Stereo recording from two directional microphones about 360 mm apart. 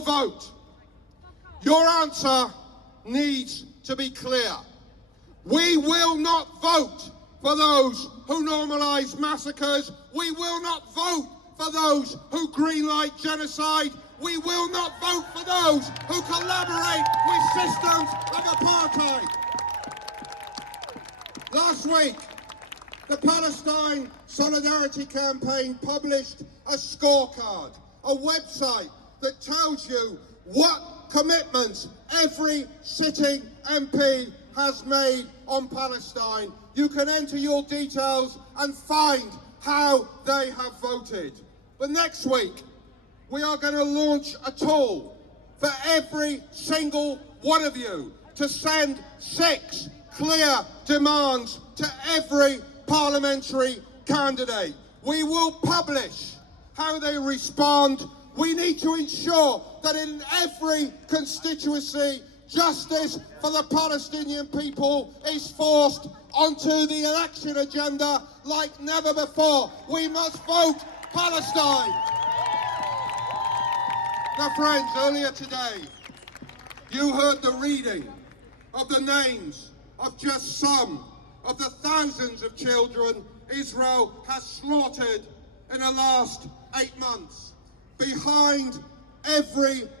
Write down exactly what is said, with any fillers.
vote. Your answer needs to be clear. We will not vote for those who normalise massacres. We will not vote for those who greenlight genocide. We will not vote for those who collaborate with systems of apartheid. Last week, the Palestine Solidarity Campaign published a scorecard, a website that tells you what commitments every sitting M P has made on Palestine. You can enter your details and find how they have voted. But next week, we are going to launch a tool for every single one of you to send six clear demands to every parliamentary candidate. We will publish how they respond. We need to ensure that in every constituency, justice for the Palestinian people is forced onto the election agenda like never before. We must vote Palestine. Now, friends, earlier today, you heard the reading of the names of just some of the thousands of children Israel has slaughtered in the last eight months. Behind every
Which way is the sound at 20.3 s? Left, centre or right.
Centre.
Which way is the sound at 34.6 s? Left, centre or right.
Centre.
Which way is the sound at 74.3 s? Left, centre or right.
Centre.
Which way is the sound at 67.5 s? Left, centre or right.
Centre.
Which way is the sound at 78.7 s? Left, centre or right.
Right.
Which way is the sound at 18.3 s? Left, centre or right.
Right.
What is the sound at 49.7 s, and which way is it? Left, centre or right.
A man's voice, centre.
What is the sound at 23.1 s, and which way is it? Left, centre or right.
A man's voice, right.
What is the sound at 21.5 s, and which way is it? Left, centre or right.
Speech, right.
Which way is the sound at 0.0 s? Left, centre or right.
Centre.